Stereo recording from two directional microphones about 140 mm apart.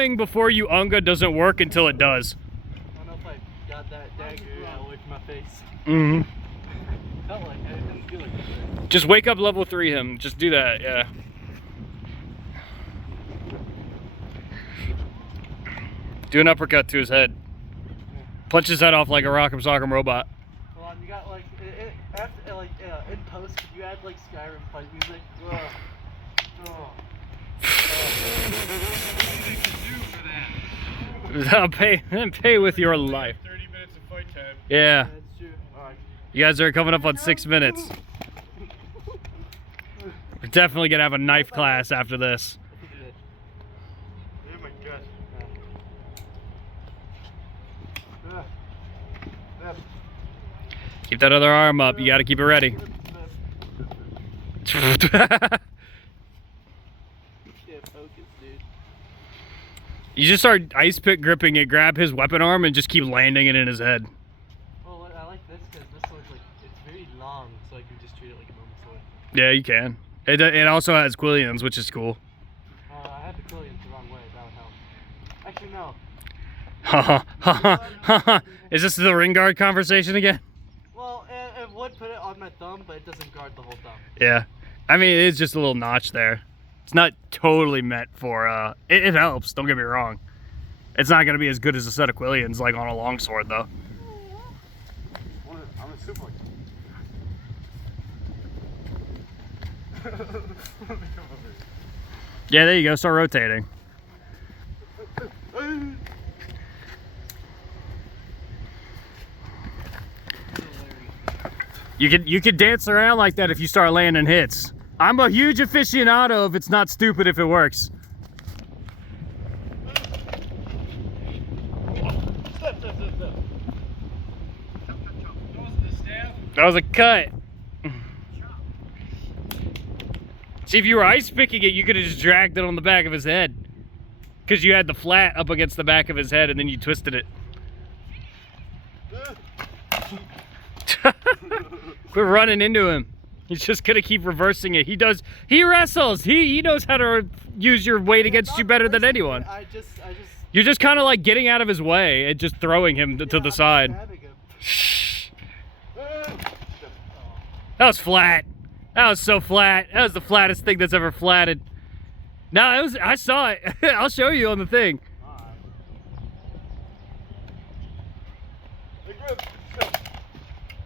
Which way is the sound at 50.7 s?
30° left (ahead or behind).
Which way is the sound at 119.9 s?
25° left (ahead or behind).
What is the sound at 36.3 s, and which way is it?
Speech, 20° left (ahead or behind).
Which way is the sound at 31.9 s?
45° left (ahead or behind).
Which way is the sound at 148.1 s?
30° left (ahead or behind).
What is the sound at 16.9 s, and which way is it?
Speech, 35° left (ahead or behind).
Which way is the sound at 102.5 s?
5° left (ahead or behind).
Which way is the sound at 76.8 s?
20° left (ahead or behind).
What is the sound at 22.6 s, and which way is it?
Speech, 15° left (ahead or behind).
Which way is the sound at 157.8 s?
35° left (ahead or behind).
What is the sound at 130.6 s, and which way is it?
Speech, 35° left (ahead or behind).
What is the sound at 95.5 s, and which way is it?
Vehicle, 15° left (ahead or behind).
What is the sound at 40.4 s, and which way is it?
Speech, 40° left (ahead or behind).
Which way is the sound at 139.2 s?
20° left (ahead or behind).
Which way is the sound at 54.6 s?
40° left (ahead or behind).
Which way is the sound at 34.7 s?
30° left (ahead or behind).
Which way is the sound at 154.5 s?
35° left (ahead or behind).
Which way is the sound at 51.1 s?
35° left (ahead or behind).